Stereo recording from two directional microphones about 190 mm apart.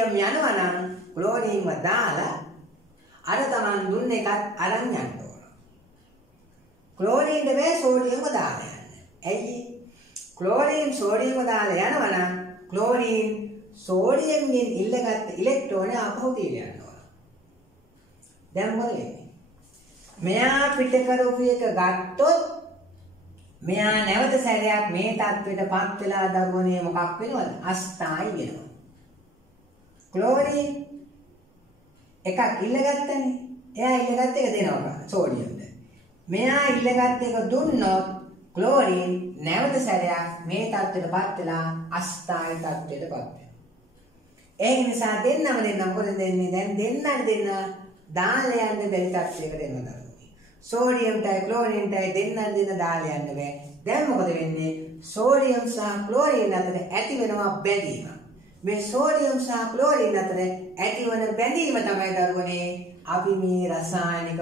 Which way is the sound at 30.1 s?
15° right (ahead or behind).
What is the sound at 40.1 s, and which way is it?
Speech, centre (ahead or behind).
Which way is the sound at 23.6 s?
15° right (ahead or behind).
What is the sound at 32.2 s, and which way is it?
Speech, 15° right (ahead or behind).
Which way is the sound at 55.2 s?
15° right (ahead or behind).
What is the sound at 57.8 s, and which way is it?
Speech, 15° right (ahead or behind).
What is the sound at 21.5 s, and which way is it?
Speech, 15° right (ahead or behind).